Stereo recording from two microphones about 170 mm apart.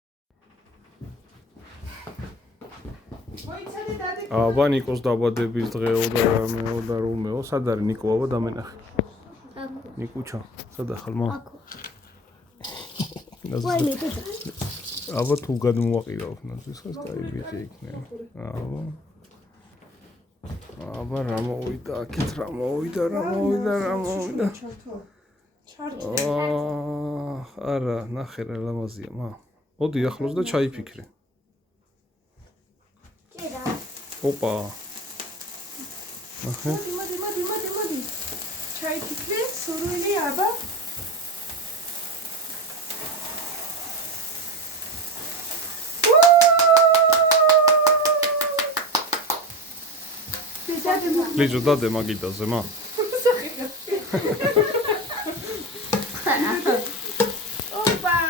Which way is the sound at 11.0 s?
5° left (ahead or behind).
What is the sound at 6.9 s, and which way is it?
Speech, 20° right (ahead or behind).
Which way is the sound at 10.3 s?
20° right (ahead or behind).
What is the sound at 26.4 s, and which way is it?
Speech, centre (ahead or behind).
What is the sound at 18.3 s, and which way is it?
Speech, 10° left (ahead or behind).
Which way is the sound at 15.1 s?
15° left (ahead or behind).